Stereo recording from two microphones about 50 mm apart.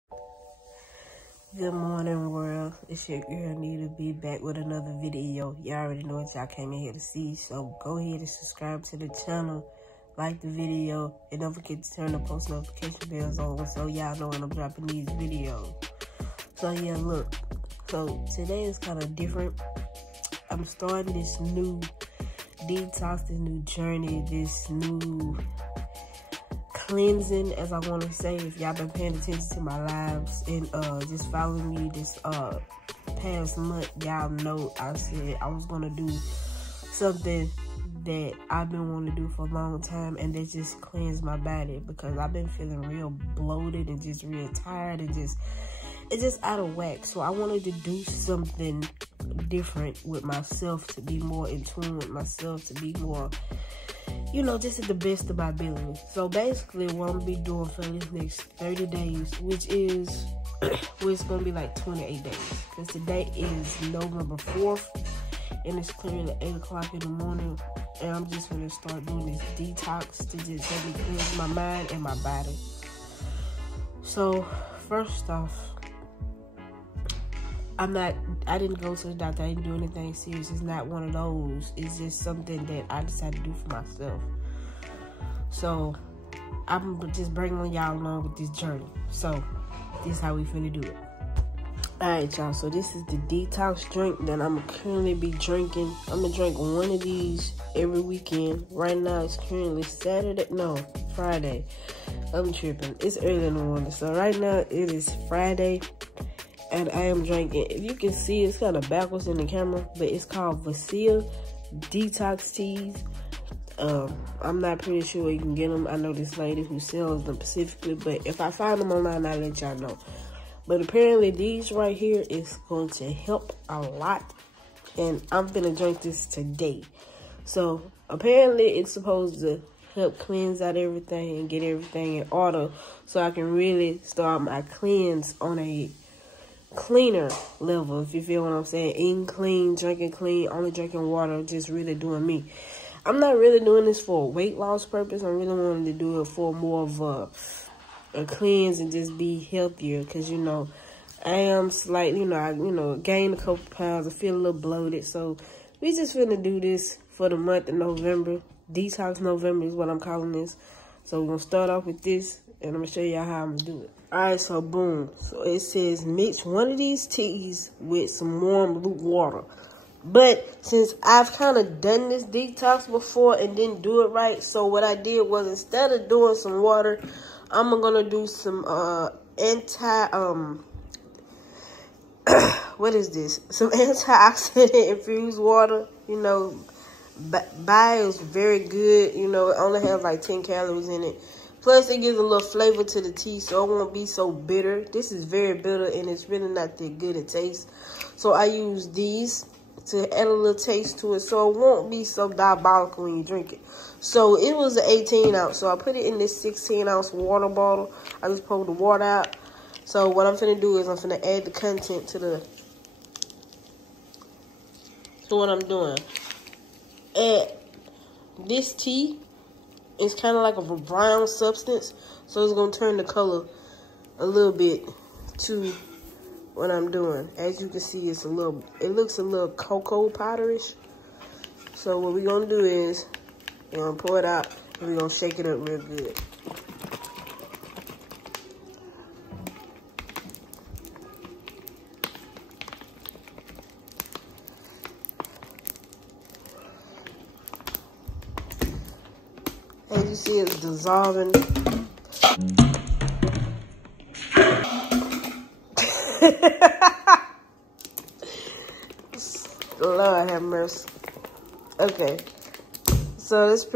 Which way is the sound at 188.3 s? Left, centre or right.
Left.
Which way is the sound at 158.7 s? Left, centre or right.
Right.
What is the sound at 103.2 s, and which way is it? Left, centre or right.
Speech, right.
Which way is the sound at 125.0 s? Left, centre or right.
Right.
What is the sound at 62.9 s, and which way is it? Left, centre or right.
Speech, right.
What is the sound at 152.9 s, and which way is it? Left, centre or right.
Speech, right.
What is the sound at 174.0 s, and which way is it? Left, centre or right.
Speech, left.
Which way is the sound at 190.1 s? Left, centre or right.
Left.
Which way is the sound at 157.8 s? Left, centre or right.
Right.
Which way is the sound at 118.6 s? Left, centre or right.
Right.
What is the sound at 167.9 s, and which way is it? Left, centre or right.
A man's voice, left.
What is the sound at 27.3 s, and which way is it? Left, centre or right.
Speech, centre.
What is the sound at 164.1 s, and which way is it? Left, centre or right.
A man's voice, left.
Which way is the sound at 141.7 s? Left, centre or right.
Right.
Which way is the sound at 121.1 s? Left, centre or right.
Right.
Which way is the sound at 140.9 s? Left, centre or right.
Right.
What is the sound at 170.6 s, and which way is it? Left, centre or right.
A woman's voice, left.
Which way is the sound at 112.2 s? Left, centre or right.
Centre.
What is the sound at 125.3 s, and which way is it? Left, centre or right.
Speech, right.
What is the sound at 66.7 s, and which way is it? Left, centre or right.
Speech, centre.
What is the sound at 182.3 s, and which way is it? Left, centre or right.
Speech, left.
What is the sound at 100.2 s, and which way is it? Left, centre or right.
Speech, centre.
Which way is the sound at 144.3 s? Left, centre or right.
Right.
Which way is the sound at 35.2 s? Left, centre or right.
Right.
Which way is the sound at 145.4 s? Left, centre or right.
Right.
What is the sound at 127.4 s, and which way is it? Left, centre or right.
A woman's voice, right.